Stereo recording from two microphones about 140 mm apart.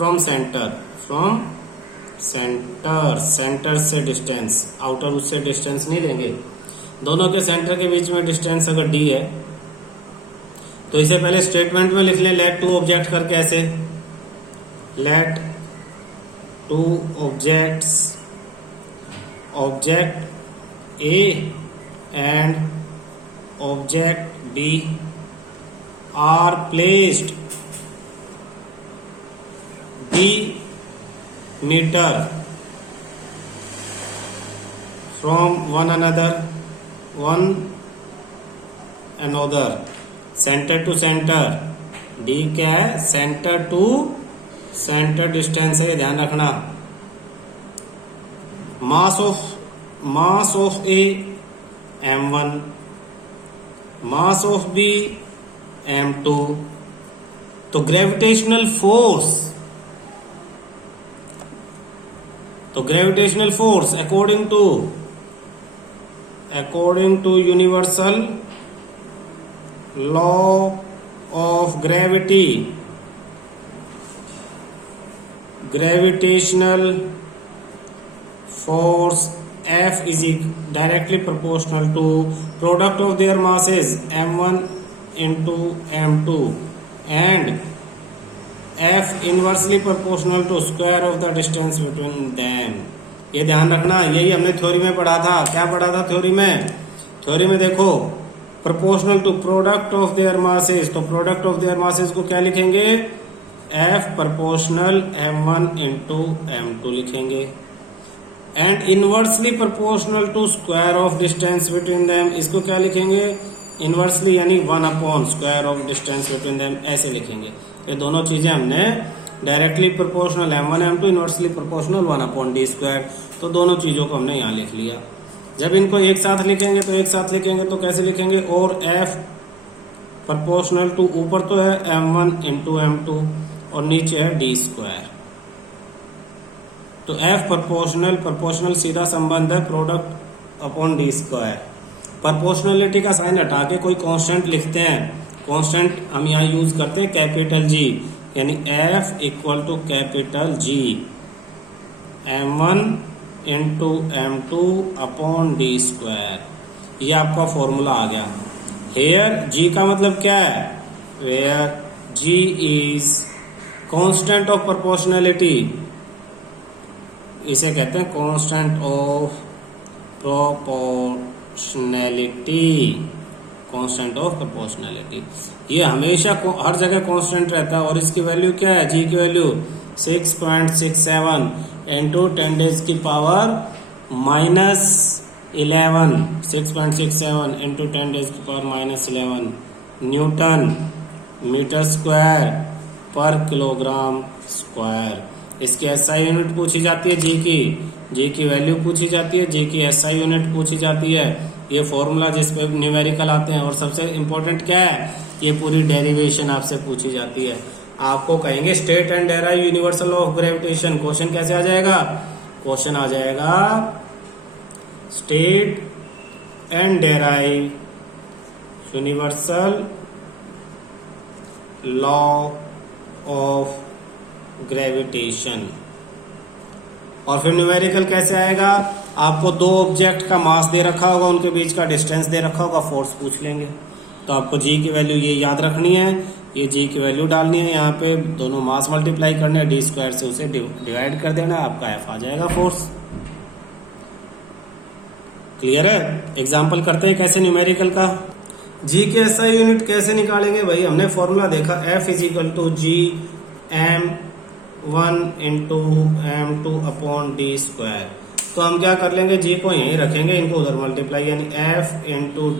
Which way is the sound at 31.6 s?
40° left (ahead or behind).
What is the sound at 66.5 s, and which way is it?
A man's voice, 35° left (ahead or behind).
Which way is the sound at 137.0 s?
40° left (ahead or behind).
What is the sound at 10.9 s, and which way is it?
Speech, 40° left (ahead or behind).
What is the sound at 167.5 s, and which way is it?
A man's voice, 35° left (ahead or behind).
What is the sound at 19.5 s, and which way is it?
Speech, 35° left (ahead or behind).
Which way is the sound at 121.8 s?
20° left (ahead or behind).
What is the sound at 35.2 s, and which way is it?
Speech, 35° left (ahead or behind).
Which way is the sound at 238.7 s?
35° left (ahead or behind).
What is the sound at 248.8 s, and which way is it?
A man's voice, 25° left (ahead or behind).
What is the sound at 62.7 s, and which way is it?
A man's voice, 40° left (ahead or behind).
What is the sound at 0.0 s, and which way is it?
Speech, 35° left (ahead or behind).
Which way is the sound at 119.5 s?
35° left (ahead or behind).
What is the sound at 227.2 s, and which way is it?
A man's voice, 35° left (ahead or behind).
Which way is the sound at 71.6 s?
35° left (ahead or behind).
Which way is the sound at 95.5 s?
30° left (ahead or behind).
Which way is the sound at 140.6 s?
20° left (ahead or behind).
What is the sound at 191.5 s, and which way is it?
A man's voice, 40° left (ahead or behind).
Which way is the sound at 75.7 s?
40° left (ahead or behind).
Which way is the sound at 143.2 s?
50° left (ahead or behind).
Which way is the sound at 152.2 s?
40° left (ahead or behind).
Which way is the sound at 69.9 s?
35° left (ahead or behind).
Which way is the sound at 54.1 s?
40° left (ahead or behind).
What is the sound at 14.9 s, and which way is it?
Speech, 40° left (ahead or behind).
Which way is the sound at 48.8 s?
40° left (ahead or behind).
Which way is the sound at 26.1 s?
40° left (ahead or behind).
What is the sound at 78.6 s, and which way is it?
A man's voice, 40° left (ahead or behind).